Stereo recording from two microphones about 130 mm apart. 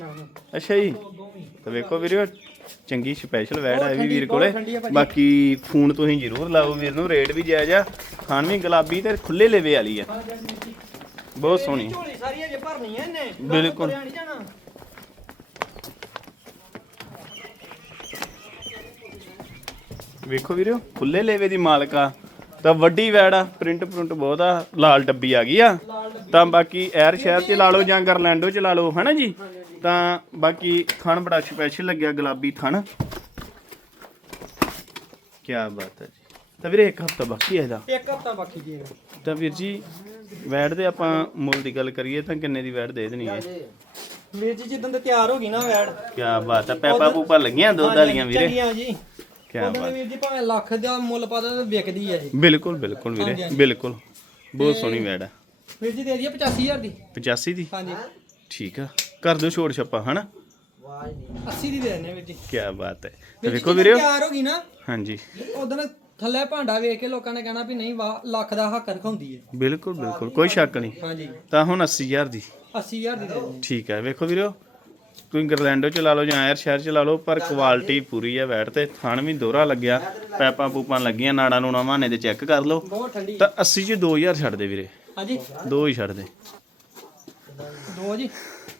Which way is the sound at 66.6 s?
25° right (ahead or behind).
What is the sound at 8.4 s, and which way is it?
Speech, 20° left (ahead or behind).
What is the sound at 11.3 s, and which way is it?
Speech, centre (ahead or behind).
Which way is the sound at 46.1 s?
5° left (ahead or behind).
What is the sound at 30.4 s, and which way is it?
Speech, 30° right (ahead or behind).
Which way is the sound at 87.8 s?
25° right (ahead or behind).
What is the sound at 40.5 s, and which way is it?
Speech, 15° right (ahead or behind).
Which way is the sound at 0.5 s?
Centre (ahead or behind).